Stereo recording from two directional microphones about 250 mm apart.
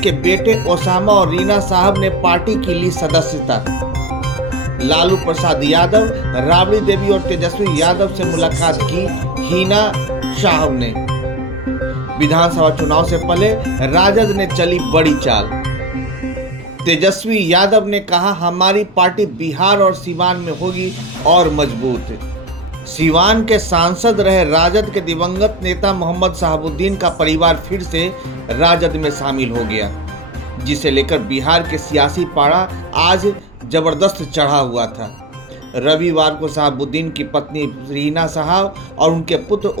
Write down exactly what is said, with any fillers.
के बेटे ओसामा और रीना साहब ने पार्टी की ली सदस्यता। लालू प्रसाद यादव, राबड़ी देवी और तेजस्वी यादव से मुलाकात की हिना साहब ने। विधानसभा चुनाव से पहले राजद ने चली बड़ी चाल। तेजस्वी यादव ने कहा, हमारी पार्टी बिहार और सीवान में होगी और मजबूत। सीवान के सांसद रहे राजद के दिवंगत नेता मोहम्मद शहाबुद्दीन का परिवार फिर से राजद में शामिल हो गया, जिसे लेकर बिहार के सियासी पारा आज जबरदस्त चढ़ा हुआ था। रविवार को शहाबुद्दीन की पत्नी रीना साहब और उनके पुत्र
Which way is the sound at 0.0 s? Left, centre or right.
Right.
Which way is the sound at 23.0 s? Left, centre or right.
Right.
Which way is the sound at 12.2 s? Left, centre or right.
Right.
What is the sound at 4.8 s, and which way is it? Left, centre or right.
Speech, right.